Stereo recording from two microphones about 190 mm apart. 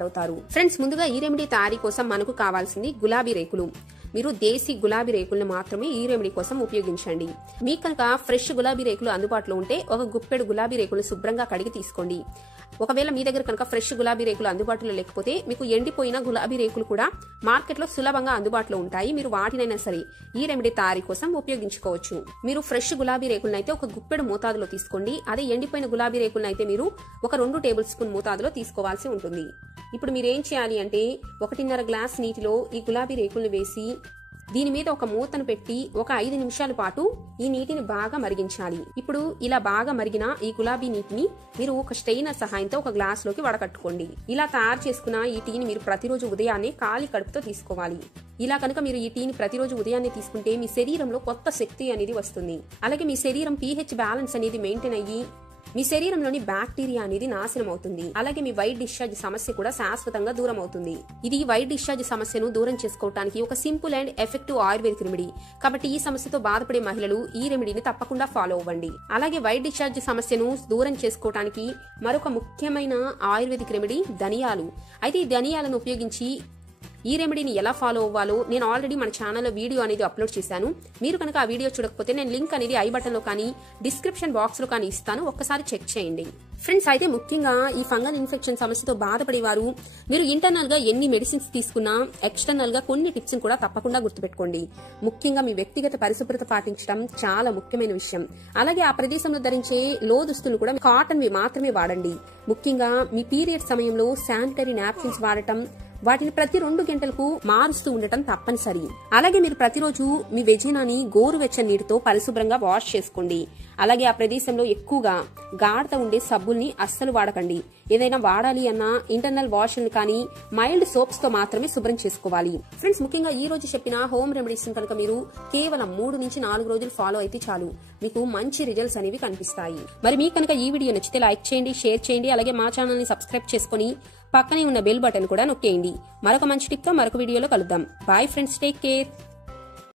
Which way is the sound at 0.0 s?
15° left (ahead or behind).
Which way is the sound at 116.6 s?
10° left (ahead or behind).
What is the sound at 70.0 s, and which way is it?
A woman's voice, centre (ahead or behind).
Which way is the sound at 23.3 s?
Centre (ahead or behind).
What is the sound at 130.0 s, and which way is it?
A woman's voice, 20° left (ahead or behind).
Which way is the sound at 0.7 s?
5° left (ahead or behind).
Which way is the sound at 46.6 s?
5° right (ahead or behind).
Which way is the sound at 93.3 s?
25° left (ahead or behind).